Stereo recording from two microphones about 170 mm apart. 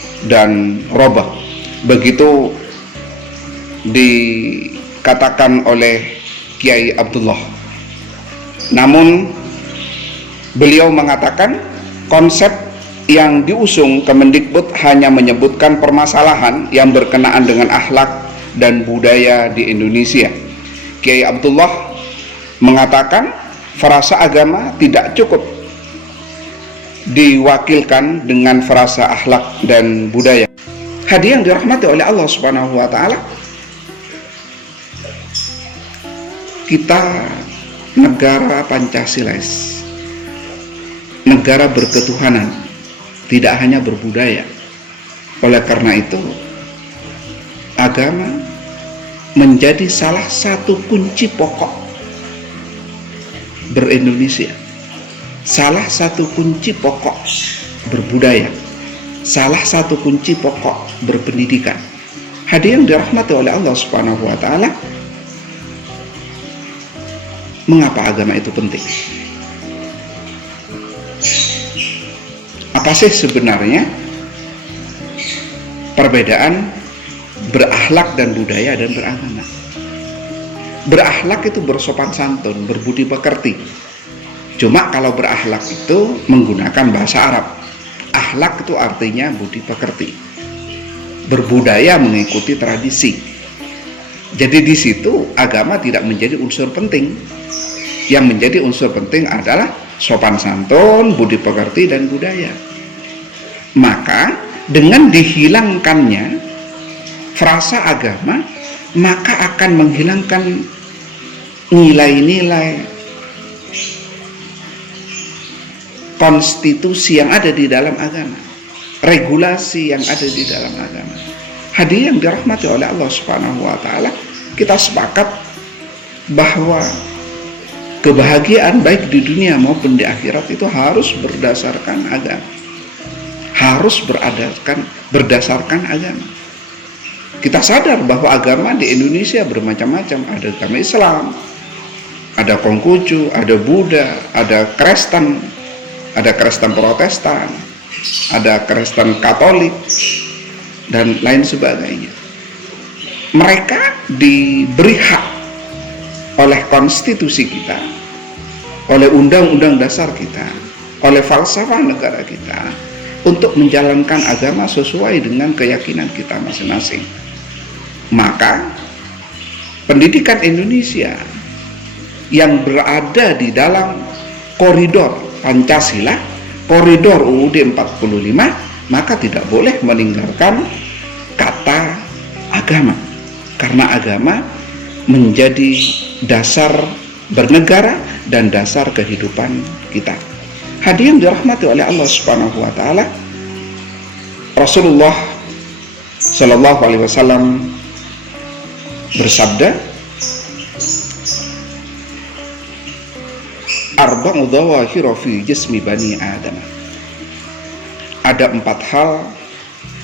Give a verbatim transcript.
dan robah. Begitu dikatakan oleh Kiai Abdullah. Namun beliau mengatakan konsep yang diusung Kemendikbud hanya menyebutkan permasalahan yang berkenaan dengan akhlak dan budaya di Indonesia. Kiai Abdullah mengatakan frasa agama tidak cukup diwakilkan dengan frasa akhlak dan budaya. Hadiah yang dirahmati oleh Allah Subhanahu wa taala, kita negara Pancasilais, negara berketuhanan, tidak hanya berbudaya. Oleh karena itu, agama menjadi salah satu kunci pokok ber-Indonesia, salah satu kunci pokok berbudaya, salah satu kunci pokok berpendidikan. Hadirin dirahmati oleh Allah Subhanahu wa taala, mengapa agama itu penting? Apa sih sebenarnya perbedaan berakhlak dan budaya dan beragama? Berakhlak itu bersopan santun, berbudi pekerti. Cuma kalau berakhlak itu menggunakan bahasa Arab. Akhlak itu artinya budi pekerti. Berbudaya mengikuti tradisi. Jadi di situ agama tidak menjadi unsur penting. Yang menjadi unsur penting adalah sopan santun, budi pekerti, dan budaya. Maka dengan dihilangkannya frasa agama, maka akan menghilangkan nilai-nilai konstitusi yang ada di dalam agama, regulasi yang ada di dalam agama. Hadirin yang dirahmati oleh Allah Subhanahu wa taala, kita sepakat bahwa kebahagiaan baik di dunia maupun di akhirat itu harus berdasarkan agama, harus berdasarkan berdasarkan agama. Kita sadar bahwa agama di Indonesia bermacam-macam. Ada agama Islam, ada Konghucu, ada Buddha, ada Kristen, ada Kristen Protestan, ada Kristen Katolik, dan lain sebagainya. Mereka diberi hak oleh konstitusi kita, oleh undang-undang dasar kita, oleh falsafah negara kita untuk menjalankan agama sesuai dengan keyakinan kita masing-masing. Maka pendidikan Indonesia yang berada di dalam koridor Pancasila, koridor U U D empat puluh lima, maka tidak boleh meninggalkan kata agama, karena agama menjadi dasar bernegara dan dasar kehidupan kita. Hadirin dirahmati oleh Allah Subhanahu wa taala, Rasulullah Shallallahu alaihi wasallam bersabda, arba'u dhawahiru fi jismi bani Adam. Ada empat hal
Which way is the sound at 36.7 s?
55° left (ahead or behind).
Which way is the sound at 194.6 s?
45° left (ahead or behind).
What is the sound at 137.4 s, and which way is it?
Speech, 55° left (ahead or behind).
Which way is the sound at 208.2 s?
55° left (ahead or behind).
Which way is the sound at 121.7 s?
55° left (ahead or behind).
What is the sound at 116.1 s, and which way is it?
Speech, 50° left (ahead or behind).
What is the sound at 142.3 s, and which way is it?
Speech, 60° left (ahead or behind).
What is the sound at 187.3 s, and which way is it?
Speech, 50° left (ahead or behind).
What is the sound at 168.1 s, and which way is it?
A man's voice, 60° left (ahead or behind).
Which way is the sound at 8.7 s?
50° left (ahead or behind).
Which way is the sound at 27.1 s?
55° left (ahead or behind).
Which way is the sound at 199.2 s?
50° left (ahead or behind).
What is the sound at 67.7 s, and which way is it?
Speech, 50° left (ahead or behind).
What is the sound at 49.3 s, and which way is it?
Speech, 55° left (ahead or behind).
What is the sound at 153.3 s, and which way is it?
Speech, 60° left (ahead or behind).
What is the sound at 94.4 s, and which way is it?
Speech, 55° left (ahead or behind).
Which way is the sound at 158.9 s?
60° left (ahead or behind).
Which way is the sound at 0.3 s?
50° left (ahead or behind).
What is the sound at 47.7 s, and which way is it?
Music, 50° left (ahead or behind).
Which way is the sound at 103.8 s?
60° left (ahead or behind).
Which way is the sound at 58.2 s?
55° left (ahead or behind).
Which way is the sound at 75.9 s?
60° left (ahead or behind).